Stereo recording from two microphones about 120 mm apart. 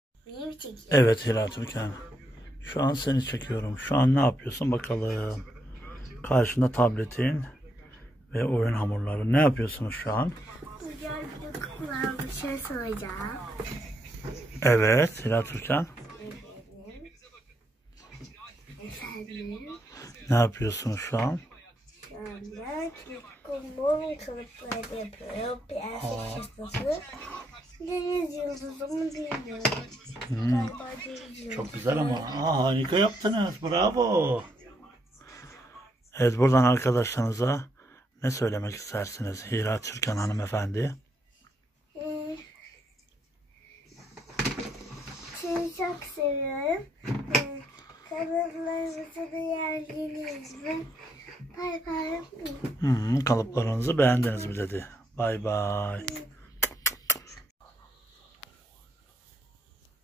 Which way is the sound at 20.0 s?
25° left (ahead or behind).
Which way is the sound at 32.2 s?
30° right (ahead or behind).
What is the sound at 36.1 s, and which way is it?
Speech, 20° left (ahead or behind).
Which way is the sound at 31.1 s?
5° right (ahead or behind).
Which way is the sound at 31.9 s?
20° right (ahead or behind).